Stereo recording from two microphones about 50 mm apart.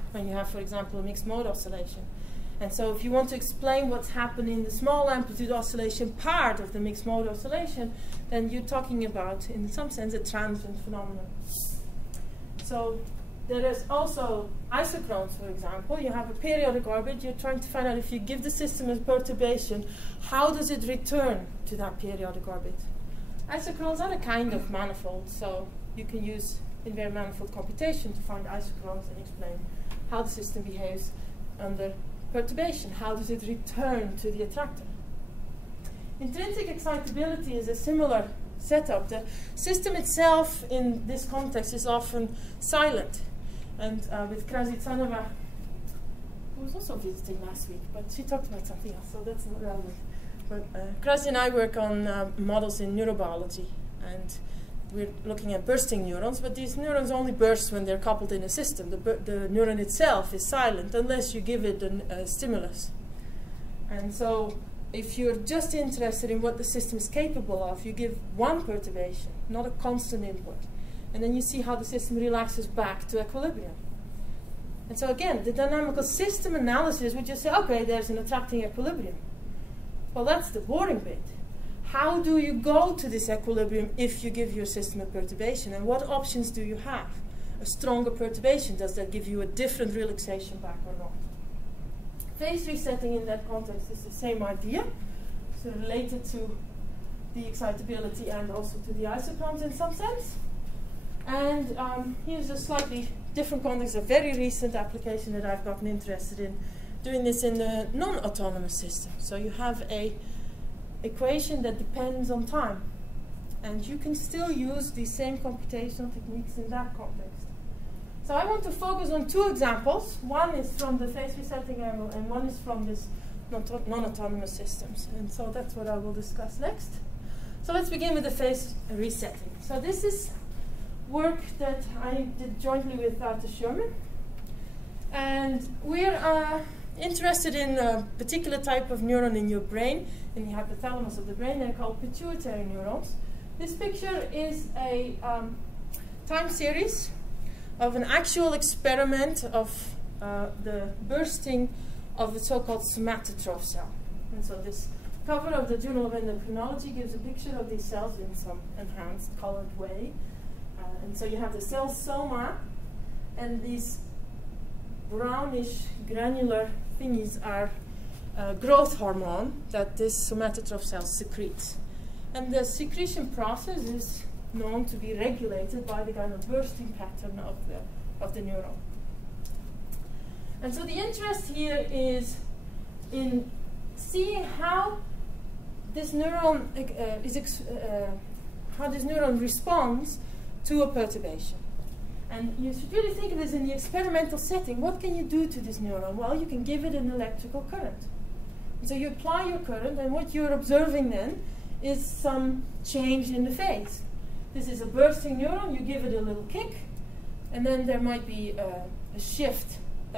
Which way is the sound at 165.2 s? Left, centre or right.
Right.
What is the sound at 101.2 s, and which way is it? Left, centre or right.
A woman's voice, right.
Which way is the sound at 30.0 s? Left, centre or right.
Right.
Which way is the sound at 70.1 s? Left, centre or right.
Centre.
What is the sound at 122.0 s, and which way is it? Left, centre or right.
A woman's voice, right.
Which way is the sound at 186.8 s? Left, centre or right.
Right.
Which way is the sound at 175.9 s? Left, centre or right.
Centre.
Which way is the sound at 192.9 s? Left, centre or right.
Right.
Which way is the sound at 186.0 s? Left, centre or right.
Right.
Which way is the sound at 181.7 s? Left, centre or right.
Right.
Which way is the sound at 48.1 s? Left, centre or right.
Right.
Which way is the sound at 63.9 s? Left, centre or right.
Centre.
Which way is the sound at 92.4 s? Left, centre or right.
Right.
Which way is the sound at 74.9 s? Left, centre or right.
Centre.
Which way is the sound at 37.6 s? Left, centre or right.
Centre.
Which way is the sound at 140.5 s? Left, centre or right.
Centre.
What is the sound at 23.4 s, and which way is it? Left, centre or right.
A woman's voice, right.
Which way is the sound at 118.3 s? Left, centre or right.
Right.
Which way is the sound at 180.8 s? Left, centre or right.
Right.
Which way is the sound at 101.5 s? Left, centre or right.
Right.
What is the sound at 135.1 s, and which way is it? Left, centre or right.
A woman's voice, right.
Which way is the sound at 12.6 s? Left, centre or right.
Right.